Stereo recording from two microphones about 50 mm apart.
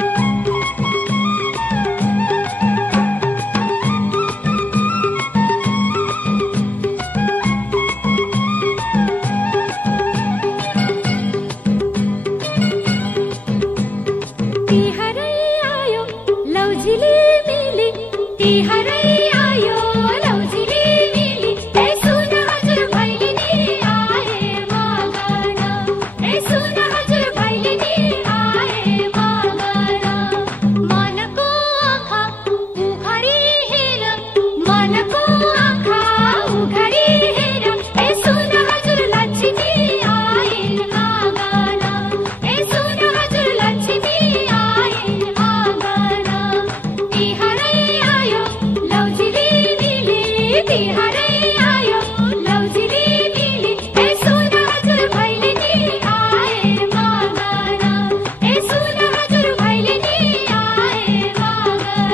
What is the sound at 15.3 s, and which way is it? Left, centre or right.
Music, left.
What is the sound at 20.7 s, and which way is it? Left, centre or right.
Music, left.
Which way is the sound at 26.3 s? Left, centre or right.
Left.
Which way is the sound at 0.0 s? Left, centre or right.
Left.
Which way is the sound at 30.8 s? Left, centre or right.
Left.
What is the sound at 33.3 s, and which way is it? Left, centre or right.
Music, left.